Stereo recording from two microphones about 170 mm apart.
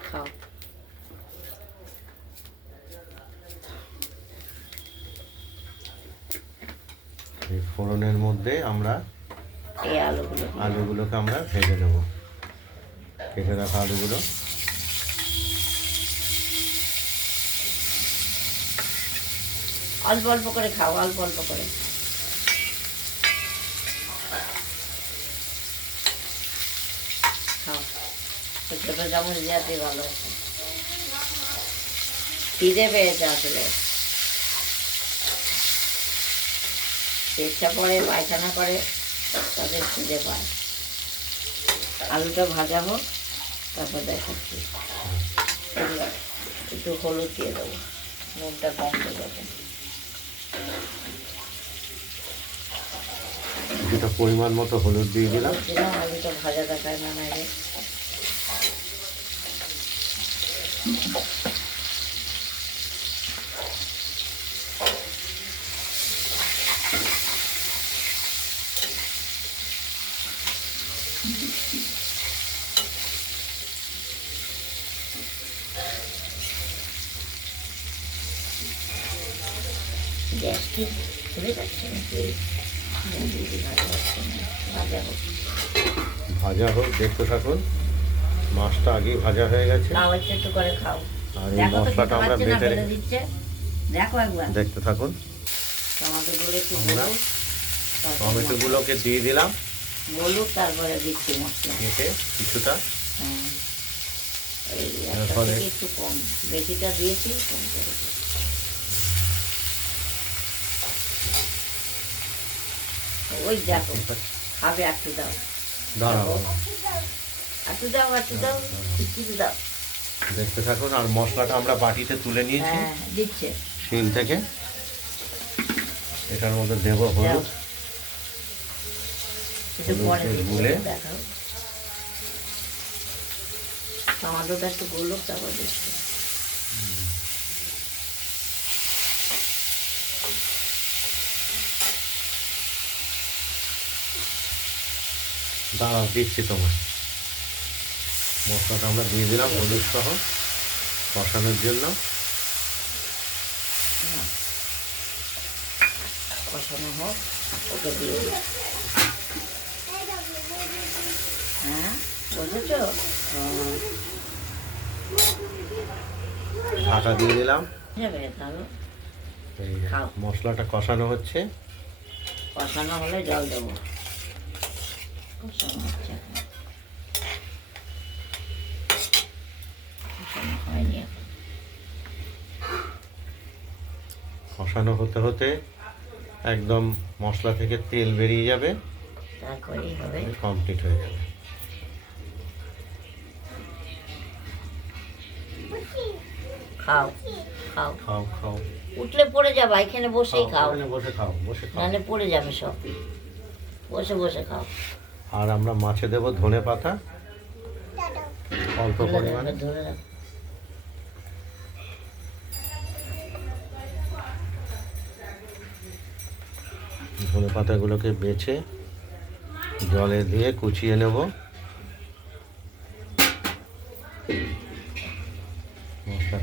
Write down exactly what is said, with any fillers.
খাও। এই ফোড়নের মধ্যে আমরা এই আলুগুলো আলুগুলোকে আমরা ভেজে নেব। কেটে রাখা আলুগুলো অল্প অল্প করে খাও, অল্প অল্প করে। খাও, ছোট চামচ দেওয়াতে ভালো আছে। খিদে পেয়েছে আসলে, পেচ্ছা পরে পায়খানা করে তাদের খিদে পায়। আলুটা ভাজাবো, তারপর দেখাচ্ছি। একটু হলুদ দিয়ে দেবো, নুনটা কম দেবো। কিছুটা পরিমাণ মতো হলুদ দিয়ে দিলাম। আলুটা ভাজা দেখায় না নাইলে। গ্যাস কি চলে যাচ্ছে নাকি? ভাজা হোক, দেখতে থাকুন। মাছটা আগেই ভাজা হয়ে গেছে। আর এই মশলাটা আমরা বেটে দিচ্ছে, দেখো একবার, দেখতে থাকুন। টমেটো গুলোকে দিয়ে দিলাম, বলুক, তারপরে দিচ্ছি মশলা কেটে কিছুটা। একটু কম, বেশিটা দিয়েছি, কম করে। ওই দেখো, খাবে, একটু দাও, দাঁড়াও, একটু দাও, একটু দাও, কিছু দাও। দেখতে থাকুন। আর মশলাটা আমরা বাটিতে তুলে নিয়েছি দিচ্ছে শিল থেকে। এটার মধ্যে দেবো হলুদ, গুলে টমেটোটা একটু গলুক, তারপর দিচ্ছি। দাঁড়াও, দিচ্ছি তোমার। মশলাটা আমরা দিয়ে দিলাম হলুদ সহ কষানোর জন্য। কষানো হোক, ওকে দিয়ে দিই। হ্যাঁ, বুঝেছ? ঢাকা দিয়ে দিলাম। মশলাটা কষানো হচ্ছে। কষানো হলে জল দেবো। কষানো হচ্ছে, কষানো হয়নি এখন। কষানো হতে হতে একদম মশলা থেকে তেল বেরিয়ে যাবে, তারপরেই হবে কমপ্লিট হয়ে যাবে। খাও খাও খাও খাও, উঠলে পড়ে যাবে। এখানে বসেই খাও, বসে খাও, বসে খাও, নাহলে পড়ে যাবে সব। বসে বসে খাও। আর আমরা মাছে দেব ধনে পাতা অল্প পরিমাণে। ধনে পাতাগুলোকে বেছে জলে দিয়ে কুচিয়ে নেব।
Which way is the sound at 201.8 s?
40° left (ahead or behind).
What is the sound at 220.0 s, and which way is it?
Speech, 5° right (ahead or behind).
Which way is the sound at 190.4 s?
25° right (ahead or behind).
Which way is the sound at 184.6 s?
20° right (ahead or behind).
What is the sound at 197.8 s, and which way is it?
Speech, 30° left (ahead or behind).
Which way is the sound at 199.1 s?
40° left (ahead or behind).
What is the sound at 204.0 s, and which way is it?
Speech, 30° left (ahead or behind).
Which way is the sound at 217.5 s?
Centre (ahead or behind).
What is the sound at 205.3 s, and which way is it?
Speech, 15° right (ahead or behind).